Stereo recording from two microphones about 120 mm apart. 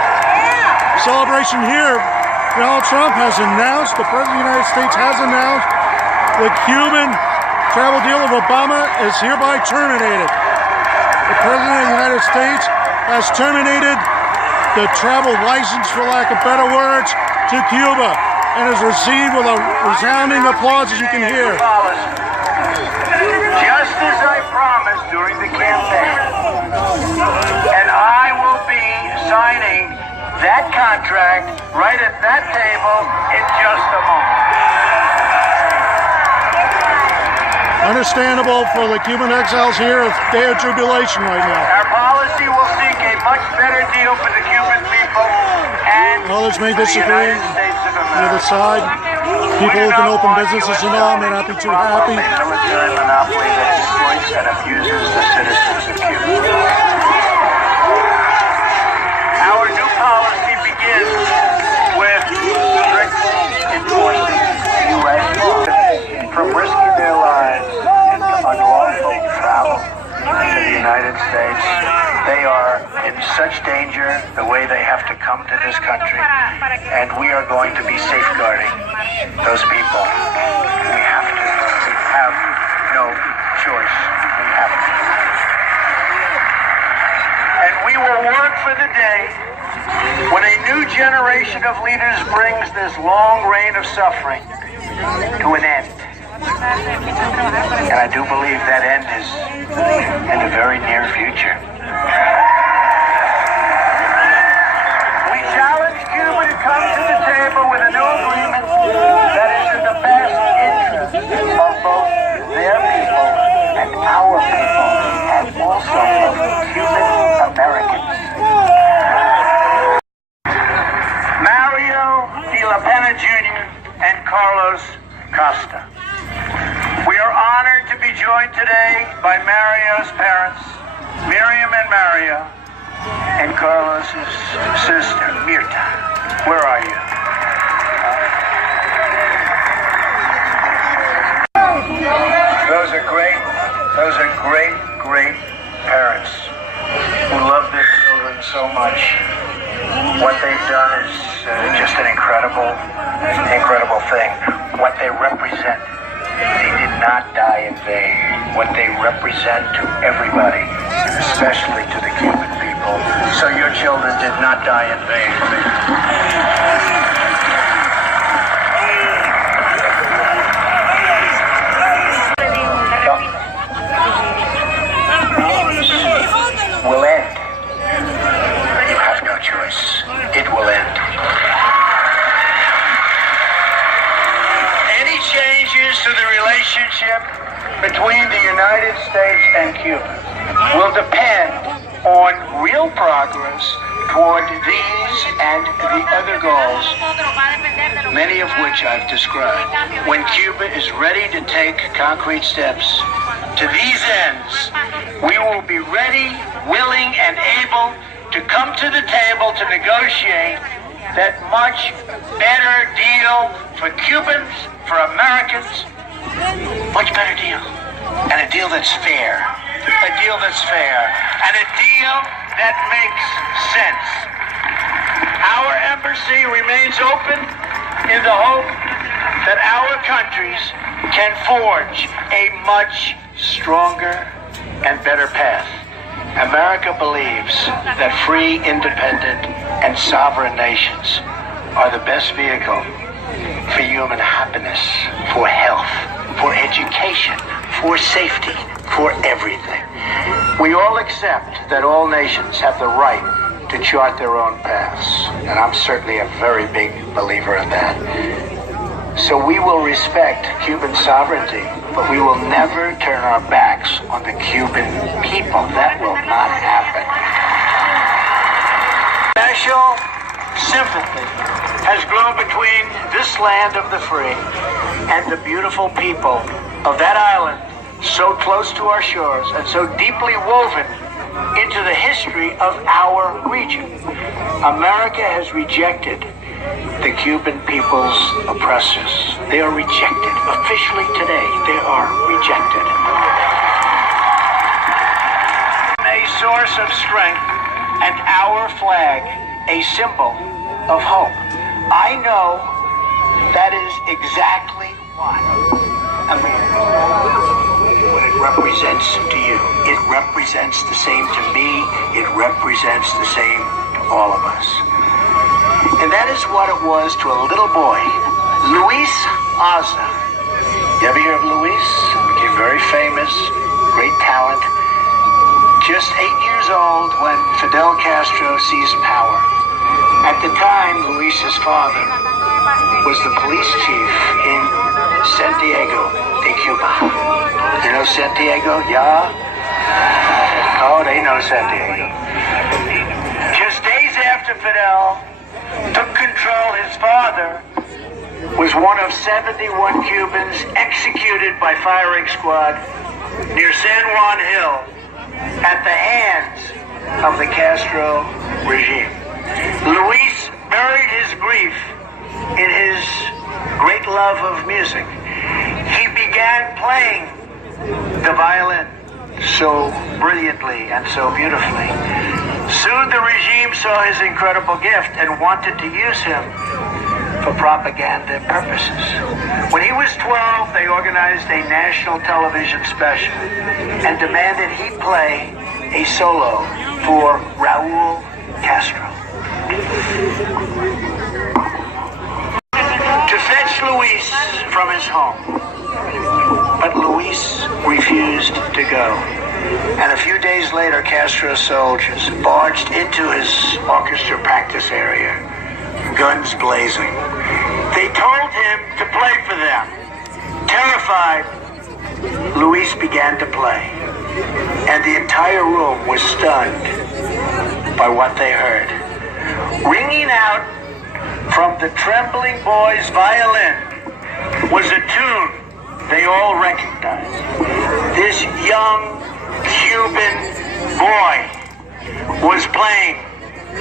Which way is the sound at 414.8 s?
5° right (ahead or behind).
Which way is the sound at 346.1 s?
20° right (ahead or behind).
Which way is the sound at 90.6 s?
10° right (ahead or behind).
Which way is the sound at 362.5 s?
15° right (ahead or behind).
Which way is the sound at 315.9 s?
15° right (ahead or behind).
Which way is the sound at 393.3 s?
20° right (ahead or behind).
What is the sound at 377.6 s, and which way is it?
A man's voice, 15° right (ahead or behind).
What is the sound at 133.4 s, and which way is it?
Music, 15° right (ahead or behind).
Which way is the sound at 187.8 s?
5° right (ahead or behind).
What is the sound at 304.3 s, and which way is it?
Speech, 25° right (ahead or behind).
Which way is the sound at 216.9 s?
Centre (ahead or behind).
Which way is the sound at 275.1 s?
5° right (ahead or behind).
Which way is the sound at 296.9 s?
15° right (ahead or behind).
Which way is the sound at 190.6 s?
15° right (ahead or behind).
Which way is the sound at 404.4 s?
15° right (ahead or behind).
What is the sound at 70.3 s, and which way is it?
A man's voice, centre (ahead or behind).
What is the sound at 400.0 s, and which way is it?
Speech, 20° right (ahead or behind).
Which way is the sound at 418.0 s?
15° right (ahead or behind).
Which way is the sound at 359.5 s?
10° right (ahead or behind).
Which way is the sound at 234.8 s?
5° right (ahead or behind).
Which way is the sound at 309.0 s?
15° right (ahead or behind).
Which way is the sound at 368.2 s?
15° right (ahead or behind).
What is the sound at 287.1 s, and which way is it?
Speech, 5° right (ahead or behind).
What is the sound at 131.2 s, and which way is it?
Music, 10° right (ahead or behind).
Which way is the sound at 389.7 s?
15° right (ahead or behind).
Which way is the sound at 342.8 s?
5° right (ahead or behind).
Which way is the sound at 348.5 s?
15° right (ahead or behind).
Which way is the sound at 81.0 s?
15° right (ahead or behind).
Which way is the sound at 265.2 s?
10° right (ahead or behind).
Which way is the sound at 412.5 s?
15° right (ahead or behind).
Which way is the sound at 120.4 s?
15° right (ahead or behind).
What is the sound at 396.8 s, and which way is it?
Music, 15° right (ahead or behind).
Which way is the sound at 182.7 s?
10° right (ahead or behind).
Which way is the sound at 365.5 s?
15° right (ahead or behind).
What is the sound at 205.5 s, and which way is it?
A man's voice, centre (ahead or behind).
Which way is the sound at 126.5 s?
10° right (ahead or behind).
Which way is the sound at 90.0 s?
10° right (ahead or behind).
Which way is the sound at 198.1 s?
5° right (ahead or behind).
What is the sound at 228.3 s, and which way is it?
Radio, centre (ahead or behind).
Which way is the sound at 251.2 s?
10° right (ahead or behind).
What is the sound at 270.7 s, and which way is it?
A man's voice, 10° right (ahead or behind).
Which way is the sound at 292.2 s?
10° right (ahead or behind).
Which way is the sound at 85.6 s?
10° right (ahead or behind).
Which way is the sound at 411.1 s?
15° right (ahead or behind).